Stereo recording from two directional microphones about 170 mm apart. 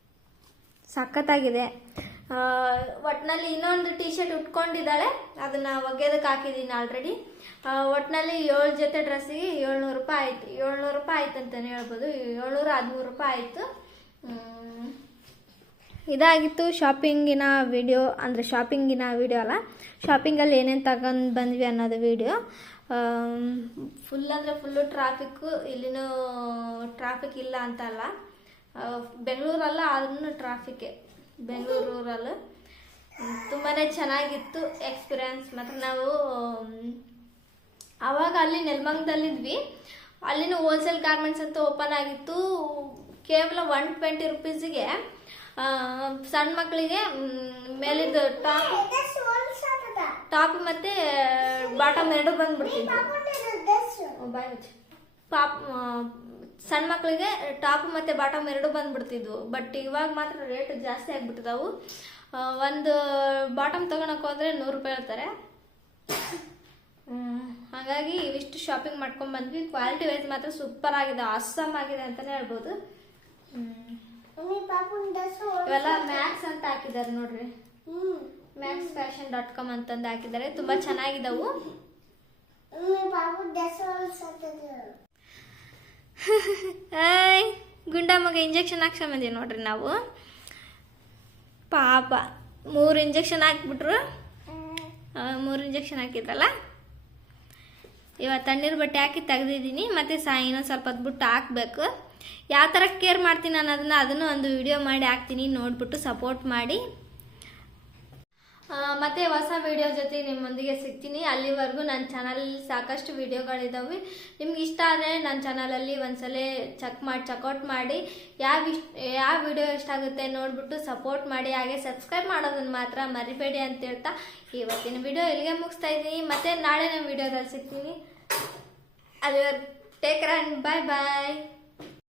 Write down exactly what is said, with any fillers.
ಸಖತ್ತಾಗಿದೆ. ಒಟ್ಟಿನಲ್ಲಿ ಇನ್ನೊಂದು ಟಿ ಶರ್ಟ್ ಉಟ್ಕೊಂಡಿದ್ದಾಳೆ, ಅದನ್ನ ಒಗೆಯೋದಕ್ಕೆ ಹಾಕಿದ್ದೀನಿ ಆಲ್ರೆಡಿ. ಒಟ್ಟಿನಲ್ಲಿ ಏಳು ಜೊತೆ ಡ್ರೆಸ್ಸಿಗೆ ಏಳ್ನೂರು ರೂಪಾಯಿ ಆಯ್ತು. ಏಳ್ನೂರು ರೂಪಾಯಿ ಆಯ್ತು ಅಂತಲೇ ಹೇಳ್ಬೋದು. ಏಳ್ನೂರ ಹದಿಮೂರು ರೂಪಾಯಿ ಆಯಿತು. ಇದಾಗಿತ್ತು ಶಾಪಿಂಗಿನ ವಿಡಿಯೋ, ಅಂದರೆ ಶಾಪಿಂಗಿನ ವಿಡಿಯೋ ಅಲ್ಲ, ಶಾಪಿಂಗಲ್ಲಿ ಏನೇನು ತಗೊಂಡು ಬಂದ್ವಿ ಅನ್ನೋದು ವಿಡಿಯೋ. ಫುಲ್ ಅಂದರೆ ಫುಲ್ಲು ಟ್ರಾಫಿಕ್ಕು. ಇಲ್ಲಿನೂ ಟ್ರಾಫಿಕ್ ಇಲ್ಲ ಅಂತ ಅಲ್ಲ, ಬೆಂಗಳೂರಲ್ಲ ಆದ್ರೂ ಟ್ರಾಫಿಕ್ಕೆ. ಬೆಂಗಳೂರಲ್ಲೂ ತುಂಬಾ ಚೆನ್ನಾಗಿತ್ತು ಎಕ್ಸ್ಪೀರಿಯನ್ಸ್. ಮತ್ತು ನಾವು ಆವಾಗ ಅಲ್ಲಿ ನೆಲಮಂಗಲದಲ್ಲಿದ್ವಿ. ಅಲ್ಲಿನೂ ಹೋಲ್ಸೇಲ್ ಗಾರ್ಮೆಂಟ್ಸ್ ಅಂತ ಓಪನ್ ಆಗಿತ್ತು. ಕೇವಲ ಒನ್ ಟ್ವೆಂಟಿ ರುಪೀಸಿಗೆ ಸಣ್ಣ ಮಕ್ಕಳಿಗೆ ಮೇಲಿದ್ದ ಟಾಪ್ ಟಾಪ್ ಮತ್ತು ಬಾಟಮ್ ಎರಡು ಬಂದ್ಬಿಡ್ತಿತ್ತು. ಪಾಪ್ ಸಣ್ಣ ಮಕ್ಕಳಿಗೆ ಟಾಪ್ ಮತ್ತು ಬಾಟಮ್ ಎರಡು ಬಂದ್ಬಿಡ್ತಿದ್ವು. ಬಟ್ ಇವಾಗ ಮಾತ್ರ ರೇಟ್ ಜಾಸ್ತಿ ಆಗಿಬಿಟ್ಟಿದ್ದಾವು. ಒಂದು ಬಾಟಮ್ ತೊಗೊಳಕ್ಕೆ ಹೋದರೆ ನೂರು ರೂಪಾಯಿ ಹೇಳ್ತಾರೆ. ಹಾಗಾಗಿ ಇವಿಷ್ಟು ಶಾಪಿಂಗ್ ಮಾಡ್ಕೊಂಡು ಬಂದ್ವಿ. ಕ್ವಾಲಿಟಿ ವೈಸ್ ಮಾತ್ರ ಸೂಪರ್ ಆಗಿದೆ, ಆಸಮ್ ಆಗಿದೆ ಅಂತಲೇ ಹೇಳ್ಬೋದು. ಇವೆಲ್ಲ ಮ್ಯಾಕ್ಸ್ ಅಂತ ಹಾಕಿದ್ದಾರೆ ನೋಡ್ರಿ, ಮ್ಯಾಕ್ಸ್ ಫ್ಯಾಷನ್ ಡಾಟ್ ಕಾಮ್ ಅಂತಂದು ಹಾಕಿದ್ದಾರೆ. ತುಂಬ ಚೆನ್ನಾಗಿದ್ದವು. ಗುಂಡ ಮಗ ಇಂಜೆಕ್ಷನ್ ಹಾಕ್ಸ್ಕೊಂಬಂದೀವಿ ನೋಡ್ರಿ ನಾವು. ಪಾಪ ಮೂರು ಇಂಜೆಕ್ಷನ್ ಹಾಕ್ಬಿಟ್ರು. ಮೂರು ಇಂಜೆಕ್ಷನ್ ಹಾಕಿದ್ರಲ್ಲ. ಇವತ್ತು ತಣ್ಣೀರು ಬಟ್ಟೆ ಹಾಕಿ ತೆಗ್ದಿದ್ದೀನಿ. ಮತ್ತು ಸಾ ಇನ್ನೊಂದು ಸ್ವಲ್ಪ ಹೊತ್ಬಿಟ್ಟು ಹಾಕಬೇಕು. ಯಾವ ಥರ ಕೇರ್ ಮಾಡ್ತೀನಿ ಅನ್ನೋದನ್ನ ಅದನ್ನು ಒಂದು ವಿಡಿಯೋ ಮಾಡಿ ಹಾಕ್ತೀನಿ, ನೋಡಿಬಿಟ್ಟು ಸಪೋರ್ಟ್ ಮಾಡಿ. ಮತ್ತು ಹೊಸ ವಿಡಿಯೋ ಜೊತೆಗೆ ನಿಮ್ಮೊಂದಿಗೆ ಸಿಗ್ತೀನಿ. ಅಲ್ಲಿವರೆಗೂ ನನ್ನ ಚಾನಲಲ್ಲಿ ಸಾಕಷ್ಟು ವಿಡಿಯೋಗಳಿದ್ದಾವೆ. ನಿಮ್ಗೆ ಇಷ್ಟ ಆದರೆ ನನ್ನ ಚಾನಲಲ್ಲಿ ಒಂದ್ಸಲ ಚೆಕ್ ಮಾಡಿ ಚೆಕ್ಔಟ್ ಮಾಡಿ. ಯಾವ ಇಷ್ಟ ಯಾವ ವಿಡಿಯೋ ಇಷ್ಟ ಆಗುತ್ತೆ ನೋಡಿಬಿಟ್ಟು ಸಪೋರ್ಟ್ ಮಾಡಿ. ಹಾಗೆ ಸಬ್ಸ್ಕ್ರೈಬ್ ಮಾಡೋದನ್ನು ಮಾತ್ರ ಮರಿಬೇಡಿ ಅಂತ ಹೇಳ್ತಾ ಇವತ್ತಿನ ವಿಡಿಯೋ ಇಲ್ಲಿಗೆ ಮುಗಿಸ್ತಾ ಇದ್ದೀನಿ. ಮತ್ತು ನಾಳೆ ನಾನು ವಿಡಿಯೋದಲ್ಲಿ ಸಿಗ್ತೀನಿ. ಅಲ್ಲಿವರೆಗೂ take care and bye bye.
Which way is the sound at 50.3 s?
5° left (ahead or behind).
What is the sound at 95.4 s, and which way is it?
A woman's voice, 5° right (ahead or behind).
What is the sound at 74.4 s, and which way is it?
A child's voice, 30° left (ahead or behind).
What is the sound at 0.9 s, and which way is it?
A woman's voice, 15° right (ahead or behind).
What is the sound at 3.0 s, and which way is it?
A woman's voice, 20° left (ahead or behind).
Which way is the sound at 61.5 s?
Centre (ahead or behind).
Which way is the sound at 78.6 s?
10° left (ahead or behind).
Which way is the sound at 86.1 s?
5° right (ahead or behind).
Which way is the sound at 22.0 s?
Centre (ahead or behind).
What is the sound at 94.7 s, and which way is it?
Humming, 5° right (ahead or behind).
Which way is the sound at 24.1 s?
75° left (ahead or behind).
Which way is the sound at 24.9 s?
5° left (ahead or behind).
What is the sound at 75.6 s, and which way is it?
Speech, 5° left (ahead or behind).